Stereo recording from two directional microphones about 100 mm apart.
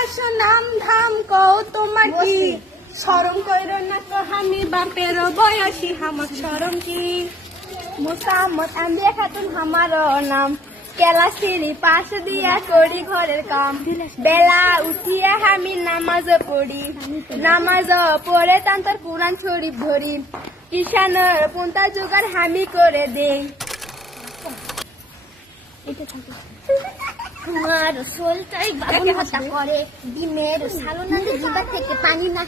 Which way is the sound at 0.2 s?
35° right (ahead or behind).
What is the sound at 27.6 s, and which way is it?
A woman's voice, 20° right (ahead or behind).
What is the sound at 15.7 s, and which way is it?
Speech, centre (ahead or behind).